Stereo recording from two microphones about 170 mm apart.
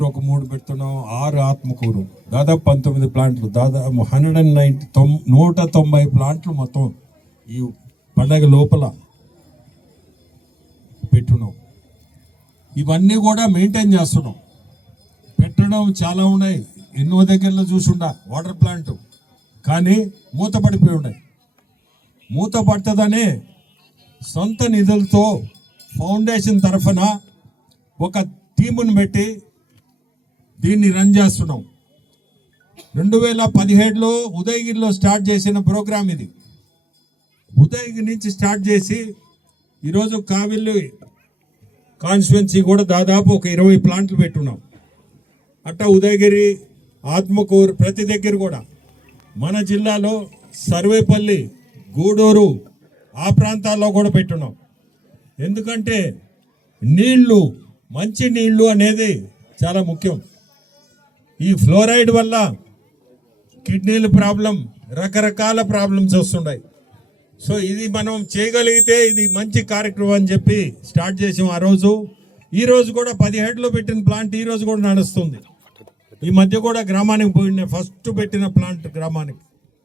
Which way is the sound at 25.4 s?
65° right (ahead or behind).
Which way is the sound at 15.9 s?
65° right (ahead or behind).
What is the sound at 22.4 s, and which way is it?
A man's voice, 35° right (ahead or behind).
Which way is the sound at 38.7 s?
55° right (ahead or behind).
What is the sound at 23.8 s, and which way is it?
Music, 60° right (ahead or behind).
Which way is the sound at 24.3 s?
35° right (ahead or behind).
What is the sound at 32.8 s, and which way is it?
A man's voice, 30° right (ahead or behind).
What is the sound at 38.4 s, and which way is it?
A man's voice, 35° right (ahead or behind).